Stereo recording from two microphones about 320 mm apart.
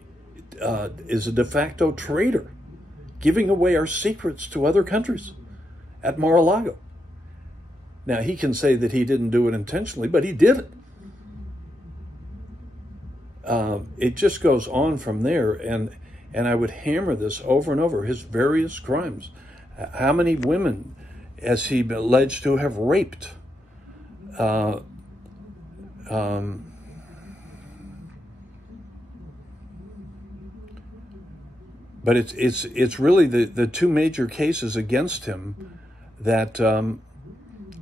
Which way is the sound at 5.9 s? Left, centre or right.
Centre.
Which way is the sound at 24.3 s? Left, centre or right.
Centre.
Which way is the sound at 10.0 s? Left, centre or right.
Right.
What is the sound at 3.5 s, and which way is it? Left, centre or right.
A man's voice, right.